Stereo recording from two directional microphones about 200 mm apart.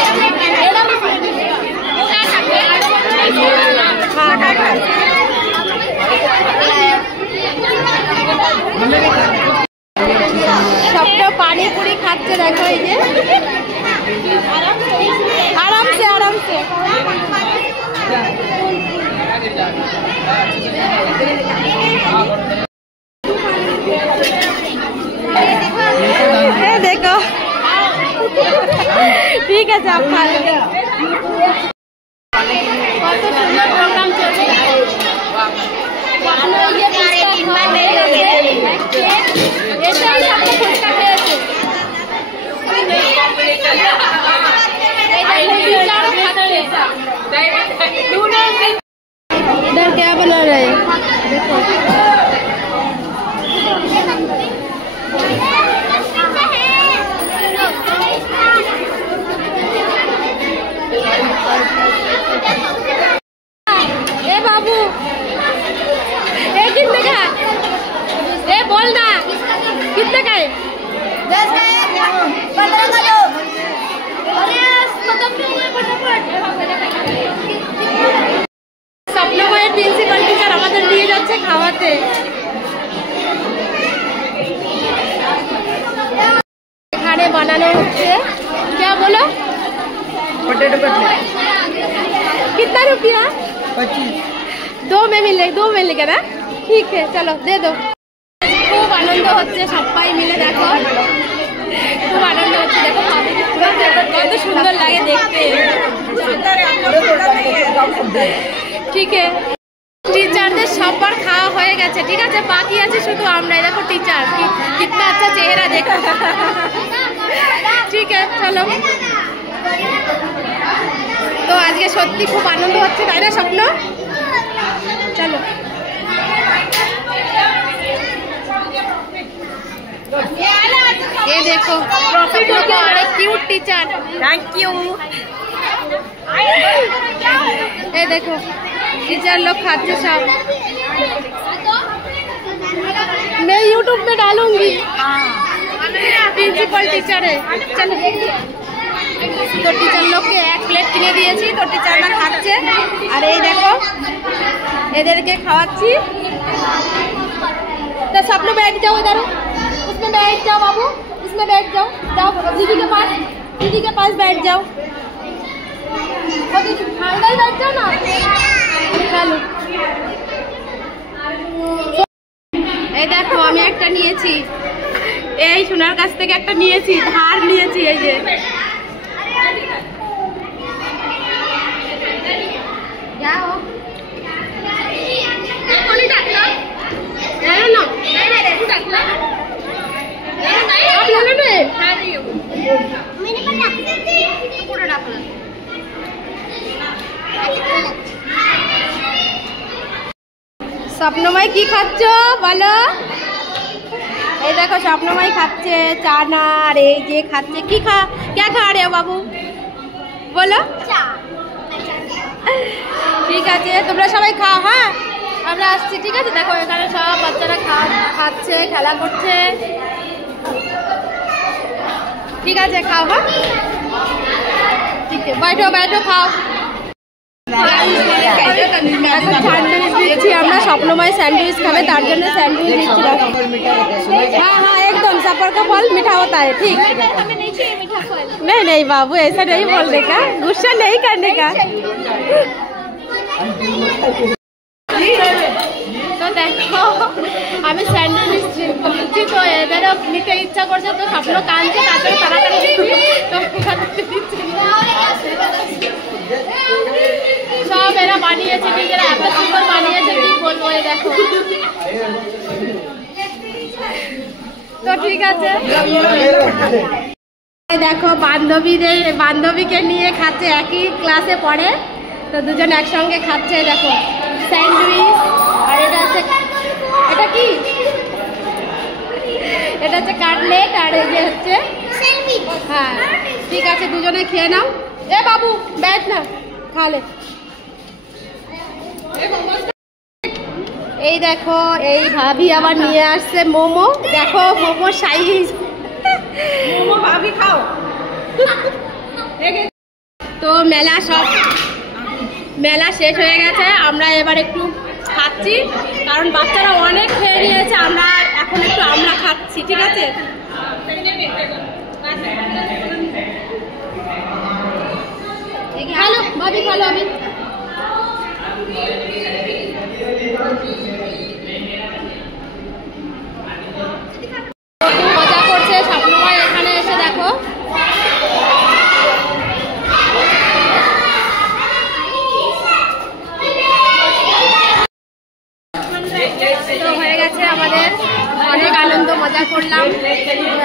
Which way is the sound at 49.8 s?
30° right (ahead or behind).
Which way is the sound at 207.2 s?
5° left (ahead or behind).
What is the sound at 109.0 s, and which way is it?
A woman's voice, 5° right (ahead or behind).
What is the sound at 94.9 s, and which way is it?
A woman's voice, 5° right (ahead or behind).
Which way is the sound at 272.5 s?
5° right (ahead or behind).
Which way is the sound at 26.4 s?
5° left (ahead or behind).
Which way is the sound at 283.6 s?
Centre (ahead or behind).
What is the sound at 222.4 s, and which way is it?
A woman's voice, 5° left (ahead or behind).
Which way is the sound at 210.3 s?
Centre (ahead or behind).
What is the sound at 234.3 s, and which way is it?
A woman's voice, 25° right (ahead or behind).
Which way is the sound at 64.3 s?
15° right (ahead or behind).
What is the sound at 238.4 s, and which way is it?
A woman's voice, centre (ahead or behind).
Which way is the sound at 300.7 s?
5° right (ahead or behind).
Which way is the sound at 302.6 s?
10° right (ahead or behind).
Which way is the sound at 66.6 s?
5° right (ahead or behind).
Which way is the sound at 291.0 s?
Centre (ahead or behind).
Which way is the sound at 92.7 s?
10° right (ahead or behind).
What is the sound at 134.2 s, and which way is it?
Speech, 5° right (ahead or behind).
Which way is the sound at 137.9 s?
5° right (ahead or behind).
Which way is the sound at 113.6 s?
5° right (ahead or behind).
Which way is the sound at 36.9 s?
Centre (ahead or behind).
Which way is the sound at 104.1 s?
5° left (ahead or behind).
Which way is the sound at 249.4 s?
Centre (ahead or behind).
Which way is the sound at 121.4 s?
5° right (ahead or behind).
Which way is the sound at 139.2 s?
5° right (ahead or behind).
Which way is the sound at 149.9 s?
10° right (ahead or behind).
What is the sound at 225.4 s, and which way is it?
A woman's voice, centre (ahead or behind).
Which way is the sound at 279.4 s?
Centre (ahead or behind).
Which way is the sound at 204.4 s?
5° right (ahead or behind).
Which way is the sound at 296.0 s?
Centre (ahead or behind).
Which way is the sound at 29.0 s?
5° right (ahead or behind).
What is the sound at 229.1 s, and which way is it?
A woman's voice, 5° left (ahead or behind).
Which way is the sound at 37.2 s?
10° right (ahead or behind).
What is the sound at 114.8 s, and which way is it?
Children playing, centre (ahead or behind).